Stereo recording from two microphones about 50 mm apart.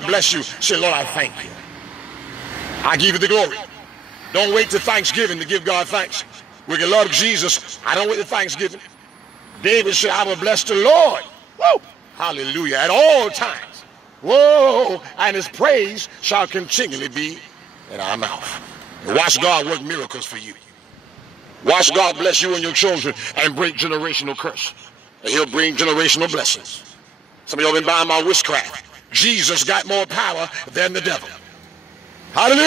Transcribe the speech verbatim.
Bless you. Say, Lord, I thank you. I give you the glory. Don't wait till Thanksgiving to give God thanks. We can love Jesus. I don't wait till Thanksgiving. David said, I will bless the Lord. Whoa. Hallelujah. At all times. Whoa. And his praise shall continually be in our mouth. And watch God work miracles for you. Watch God bless you and your children and break generational curse. And he'll bring generational blessings. Some of y'all been buying my witchcraft. Jesus got more power than the devil. Hallelujah.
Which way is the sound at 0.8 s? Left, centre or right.
Left.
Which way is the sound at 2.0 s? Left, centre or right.
Right.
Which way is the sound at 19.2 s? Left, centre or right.
Centre.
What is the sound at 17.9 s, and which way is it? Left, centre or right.
Speech, right.